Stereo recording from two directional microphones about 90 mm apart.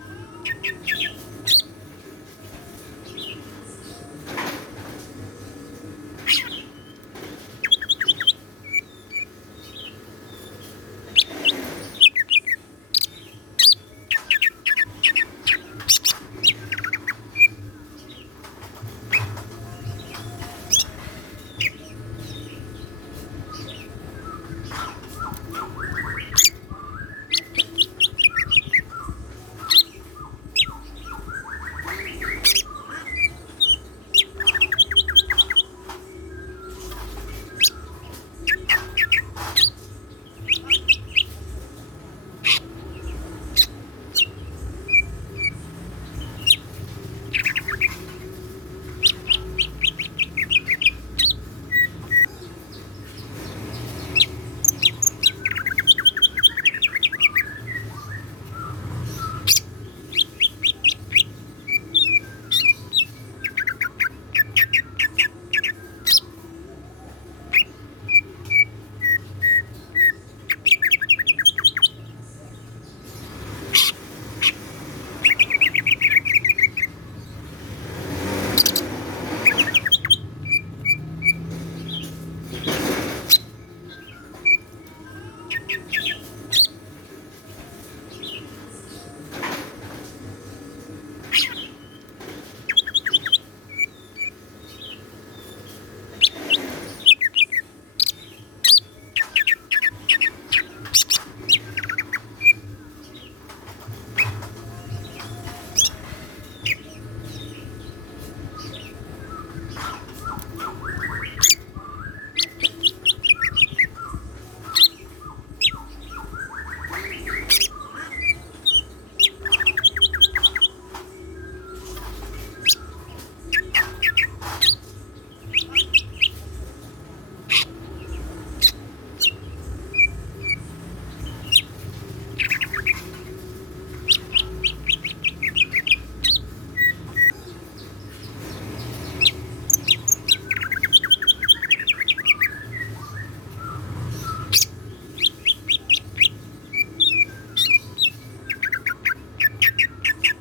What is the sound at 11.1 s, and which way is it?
Chicken, 90° left.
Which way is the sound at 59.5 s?
50° left (ahead or behind).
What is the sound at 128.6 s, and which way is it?
Mouse, 30° left (ahead or behind).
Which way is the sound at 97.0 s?
90° left.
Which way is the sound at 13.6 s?
90° left.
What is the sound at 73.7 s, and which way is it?
Owl, 45° left (ahead or behind).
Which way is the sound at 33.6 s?
40° left (ahead or behind).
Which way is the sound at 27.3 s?
70° left (ahead or behind).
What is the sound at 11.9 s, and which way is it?
Chirp, 75° left (ahead or behind).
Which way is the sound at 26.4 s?
90° left.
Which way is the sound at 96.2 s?
90° left.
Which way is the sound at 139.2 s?
40° left (ahead or behind).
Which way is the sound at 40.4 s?
25° left (ahead or behind).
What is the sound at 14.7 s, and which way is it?
Bird, 55° left (ahead or behind).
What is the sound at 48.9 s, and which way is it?
Bird, 35° left (ahead or behind).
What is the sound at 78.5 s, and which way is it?
Mouse, 35° left (ahead or behind).